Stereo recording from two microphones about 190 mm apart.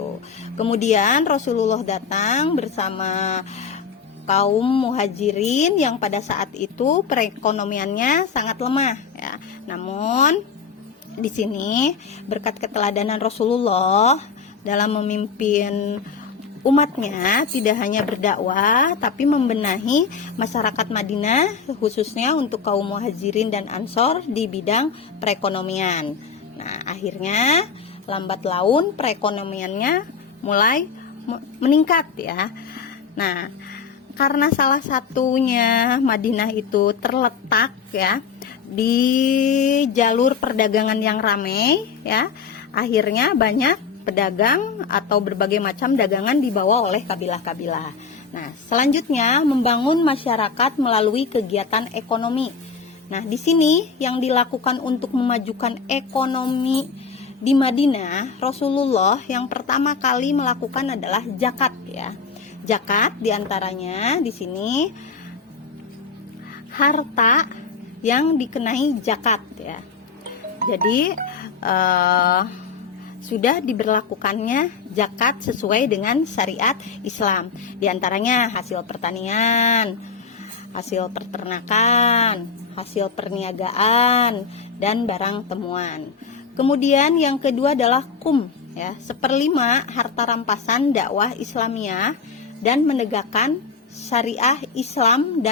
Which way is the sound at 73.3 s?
45° left (ahead or behind).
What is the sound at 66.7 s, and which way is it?
Speech, 45° left (ahead or behind).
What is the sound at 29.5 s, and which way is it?
A woman's voice, 40° left (ahead or behind).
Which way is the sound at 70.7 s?
50° left (ahead or behind).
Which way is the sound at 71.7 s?
50° left (ahead or behind).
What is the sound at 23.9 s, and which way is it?
A woman's voice, 30° left (ahead or behind).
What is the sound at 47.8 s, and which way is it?
Speech, 40° left (ahead or behind).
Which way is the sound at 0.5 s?
35° left (ahead or behind).